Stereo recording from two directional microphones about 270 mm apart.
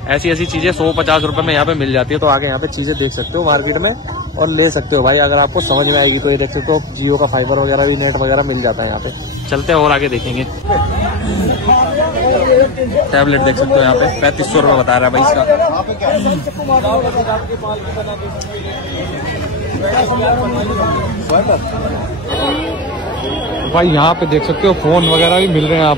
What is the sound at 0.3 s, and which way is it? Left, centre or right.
A man's voice, centre.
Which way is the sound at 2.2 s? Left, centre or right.
Centre.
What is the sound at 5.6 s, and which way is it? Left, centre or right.
A man's voice, centre.